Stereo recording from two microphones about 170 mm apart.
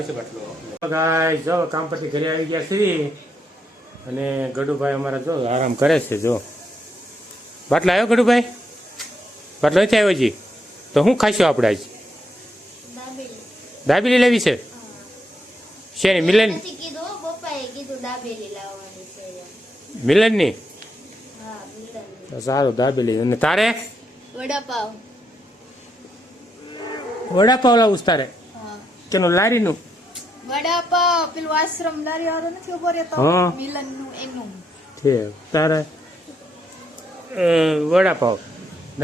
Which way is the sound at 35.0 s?
20° left (ahead or behind).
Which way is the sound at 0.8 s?
15° right (ahead or behind).